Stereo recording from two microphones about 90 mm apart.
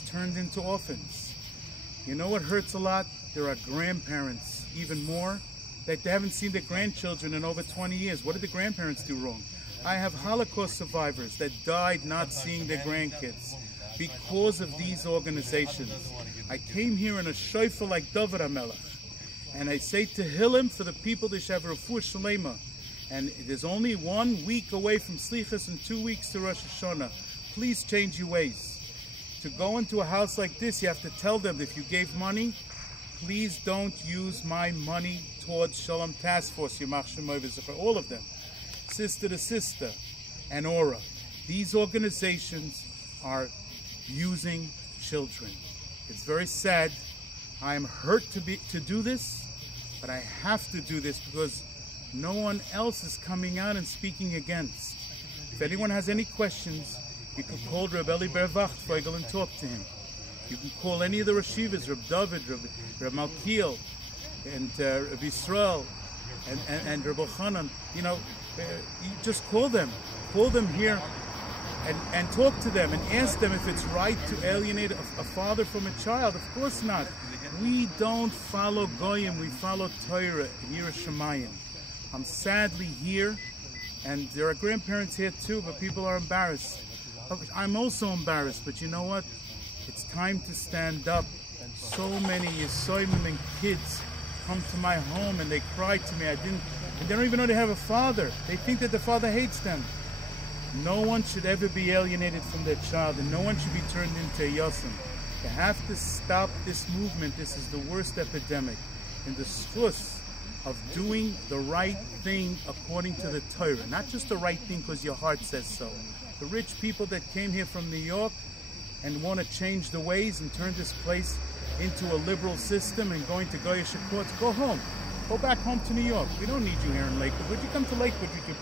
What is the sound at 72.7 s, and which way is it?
Speech, 20° right (ahead or behind).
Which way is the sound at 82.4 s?
30° right (ahead or behind).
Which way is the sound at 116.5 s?
20° right (ahead or behind).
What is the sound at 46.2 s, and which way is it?
Cricket, 30° right (ahead or behind).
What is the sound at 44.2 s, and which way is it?
Cricket, 30° right (ahead or behind).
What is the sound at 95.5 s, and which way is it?
Speech, 25° right (ahead or behind).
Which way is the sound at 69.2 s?
25° right (ahead or behind).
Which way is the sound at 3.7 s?
25° right (ahead or behind).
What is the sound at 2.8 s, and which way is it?
Cricket, 20° right (ahead or behind).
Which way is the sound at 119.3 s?
35° right (ahead or behind).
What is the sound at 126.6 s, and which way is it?
Speech, 15° right (ahead or behind).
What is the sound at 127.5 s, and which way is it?
Speech, 5° left (ahead or behind).